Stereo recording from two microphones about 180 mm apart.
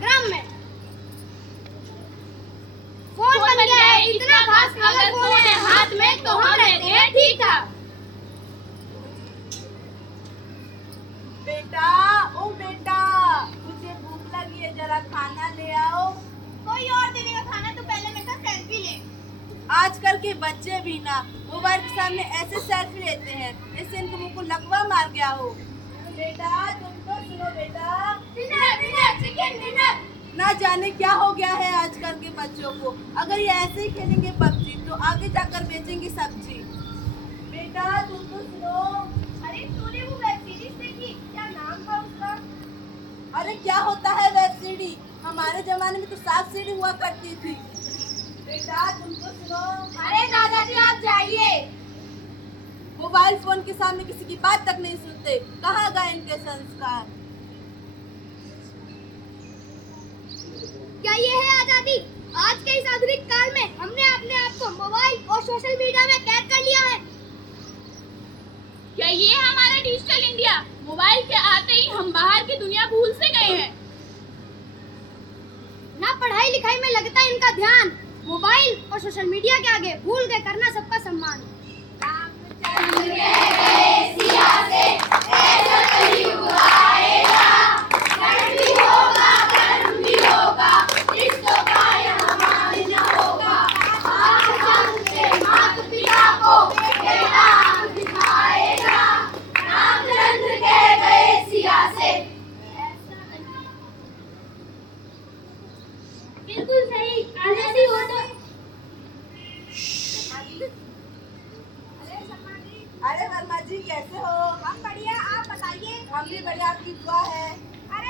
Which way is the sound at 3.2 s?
15° left (ahead or behind).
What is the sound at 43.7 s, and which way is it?
A woman's voice, 20° left (ahead or behind).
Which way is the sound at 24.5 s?
10° left (ahead or behind).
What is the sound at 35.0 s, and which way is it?
A woman's voice, 15° left (ahead or behind).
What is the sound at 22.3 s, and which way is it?
A woman's voice, 10° left (ahead or behind).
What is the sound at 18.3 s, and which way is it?
Children playing, 20° left (ahead or behind).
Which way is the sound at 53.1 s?
25° left (ahead or behind).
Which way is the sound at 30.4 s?
15° left (ahead or behind).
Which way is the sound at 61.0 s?
15° left (ahead or behind).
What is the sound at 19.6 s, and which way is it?
Speech, 10° left (ahead or behind).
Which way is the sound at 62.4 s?
10° left (ahead or behind).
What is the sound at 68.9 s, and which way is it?
A child's voice, 10° left (ahead or behind).